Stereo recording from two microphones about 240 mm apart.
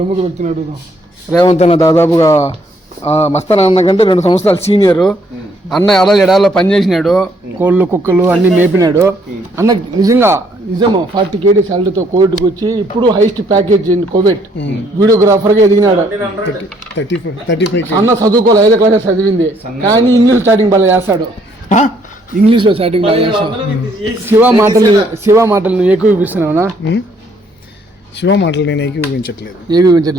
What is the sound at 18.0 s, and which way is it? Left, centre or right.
Speech, centre.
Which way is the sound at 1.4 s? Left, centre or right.
Left.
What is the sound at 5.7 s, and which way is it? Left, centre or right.
A man's voice, centre.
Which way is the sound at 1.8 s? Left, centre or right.
Centre.